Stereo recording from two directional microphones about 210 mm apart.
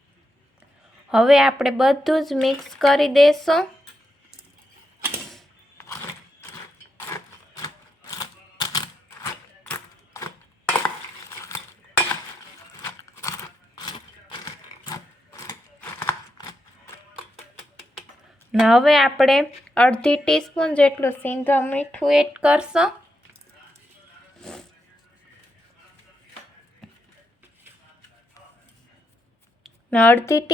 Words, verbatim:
હવે આપણે બધું જ મિક્સ કરી દઈશું। ને હવે આપણે અડધી ટીસ્પૂન જેટલું સિંધવ મીઠું એડ કરશું। ને અડધી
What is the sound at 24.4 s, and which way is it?
Vehicle, 5° left (ahead or behind).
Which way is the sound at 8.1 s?
15° left (ahead or behind).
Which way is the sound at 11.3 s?
15° left (ahead or behind).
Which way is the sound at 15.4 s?
10° left (ahead or behind).